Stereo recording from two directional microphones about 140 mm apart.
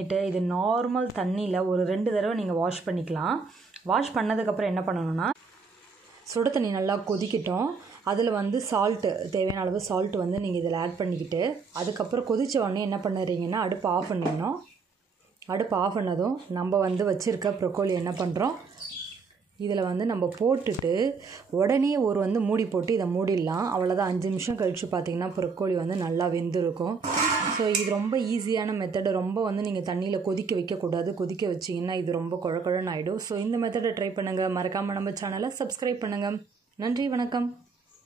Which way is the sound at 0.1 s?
Centre (ahead or behind).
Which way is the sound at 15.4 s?
25° right (ahead or behind).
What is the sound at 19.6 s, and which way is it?
Speech, 30° right (ahead or behind).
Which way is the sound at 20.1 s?
20° right (ahead or behind).